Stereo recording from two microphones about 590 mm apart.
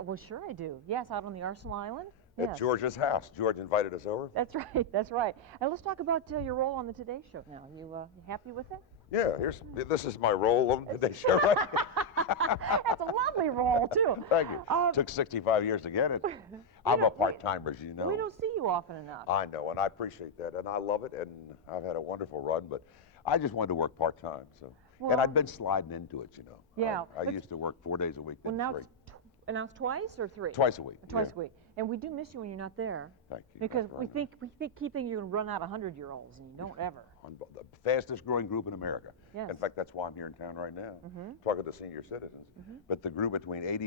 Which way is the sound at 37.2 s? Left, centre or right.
Left.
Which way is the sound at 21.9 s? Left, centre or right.
Left.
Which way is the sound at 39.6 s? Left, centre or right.
Left.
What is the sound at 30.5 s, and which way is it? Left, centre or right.
Speech, left.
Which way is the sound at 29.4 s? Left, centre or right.
Centre.